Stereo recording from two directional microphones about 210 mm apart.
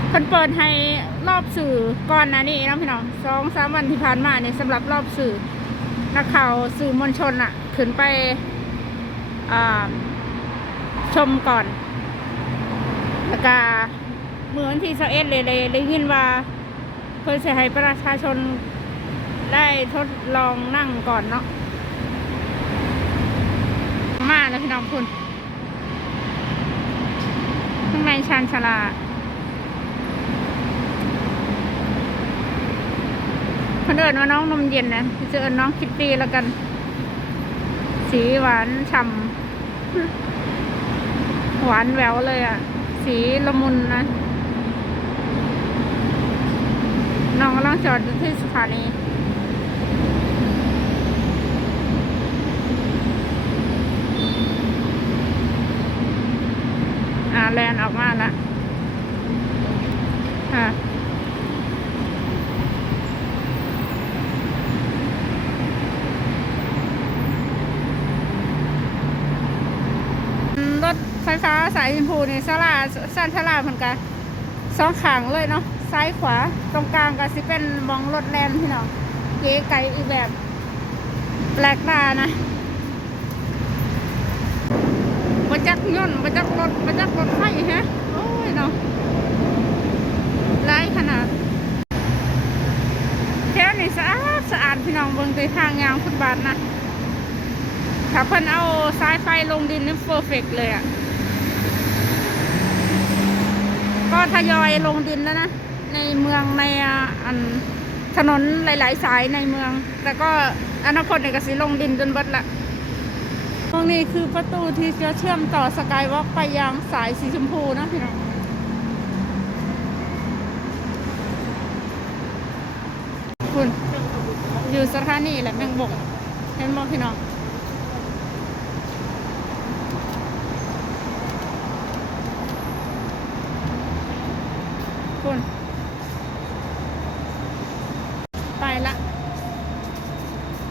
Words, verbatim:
เพิ่นเปิดให้รอบสื่อก่อนนะนี่น้องพี่น้องสองสามวันที่ผ่านมาเนี่ยสำหรับรอบสื่อนักข่าวสื่อมวลชนอ่ะขึ้นไปชมก่อนแล้วก็เมื่อวันที่สิบเอ็ดเลยเลยได้ยินว่าเพื่อจะให้ประชาชนได้ทดลองนั่งก่อนเนาะมาแล้วพี่น้องคุณข้างในชานชาลาคนเอิญว่าน้องนมเย็นนะจะเอิญน้องคิตตี้แล้วกันสีหวานฉ่ำหวานแหววเลยอ่ะสีละมุนนะน้องกำลังจอดอยู่ที่สถานีอ่าแลนออกมาละค่ะรถไฟฟ้าสายชมพูนี่ซาลาสั้นชาลาเหมือนกันสองข้างเลยเนาะซ้ายขวาตรงกลางก็สิเป็นมองรถแลนพี่น้องเก๋ไก่อีกแบบแปลกตานะมาจักย่นมาจักรถมาจักรถไฟฮะโอ้ยเนาะร้ายขนาดแค่นี้สะอาดสะอาดพี่น้องเบิ่งตัวทางยางฟุตบาทนะถ้าเพิ่นเอาสายไฟลงดินนี่เพอร์เฟกต์เลยอ่ะก็ทยอยลงดินแล้วนะในเมืองในอันถนนหลายๆสายในเมืองแต่ก็อนาคตเนี่ยก็สิลงดินจนเบิดละตรงนี้คือประตูที่จะเชื่อมต่อสกายวอล์กไปยังสายสีชมพูนะพี่น้องคุณอยู่สถานีแหละแมงบกเห็นบอกพี่น้องคุณไปละ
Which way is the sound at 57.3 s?
10° left (ahead or behind).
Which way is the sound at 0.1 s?
20° left (ahead or behind).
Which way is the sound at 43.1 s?
45° left (ahead or behind).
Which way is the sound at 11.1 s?
20° left (ahead or behind).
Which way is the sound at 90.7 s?
Centre (ahead or behind).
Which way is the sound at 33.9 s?
10° left (ahead or behind).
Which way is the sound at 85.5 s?
Centre (ahead or behind).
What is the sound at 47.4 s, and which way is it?
Vehicle, 10° left (ahead or behind).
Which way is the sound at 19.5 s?
25° left (ahead or behind).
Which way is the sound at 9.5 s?
20° left (ahead or behind).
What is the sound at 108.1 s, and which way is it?
A woman's voice, 5° left (ahead or behind).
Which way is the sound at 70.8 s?
Centre (ahead or behind).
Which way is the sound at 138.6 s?
5° right (ahead or behind).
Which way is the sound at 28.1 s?
5° left (ahead or behind).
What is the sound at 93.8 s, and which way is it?
Speech, 10° left (ahead or behind).